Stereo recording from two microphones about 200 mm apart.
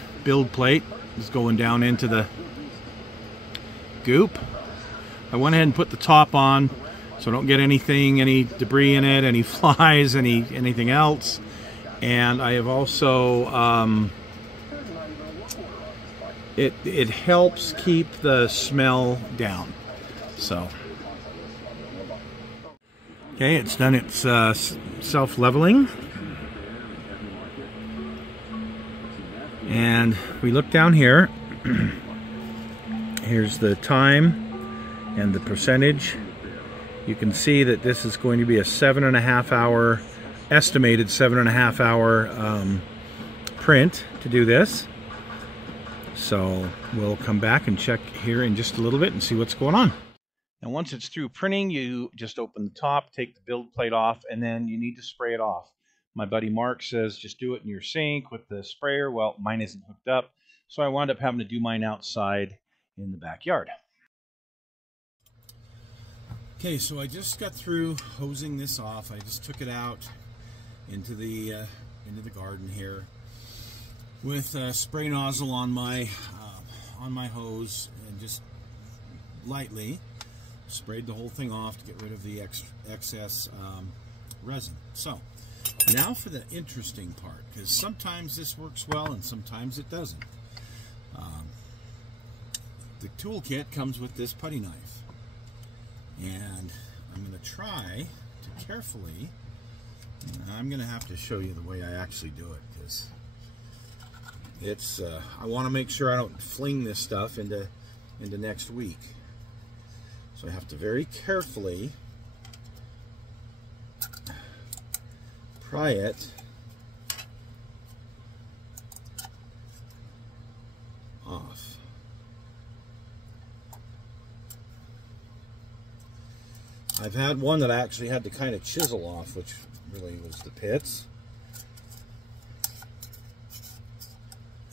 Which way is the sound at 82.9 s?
35° right (ahead or behind).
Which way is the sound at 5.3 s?
Centre (ahead or behind).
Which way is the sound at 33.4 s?
10° right (ahead or behind).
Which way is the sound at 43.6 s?
10° right (ahead or behind).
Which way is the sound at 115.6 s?
20° right (ahead or behind).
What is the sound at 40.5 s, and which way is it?
Speech, 15° right (ahead or behind).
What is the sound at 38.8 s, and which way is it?
Speech, 10° right (ahead or behind).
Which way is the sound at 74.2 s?
30° right (ahead or behind).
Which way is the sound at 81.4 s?
30° right (ahead or behind).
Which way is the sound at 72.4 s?
35° right (ahead or behind).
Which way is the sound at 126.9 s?
20° right (ahead or behind).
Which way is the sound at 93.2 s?
35° right (ahead or behind).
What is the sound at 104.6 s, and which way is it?
Speech, 25° right (ahead or behind).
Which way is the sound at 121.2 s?
20° right (ahead or behind).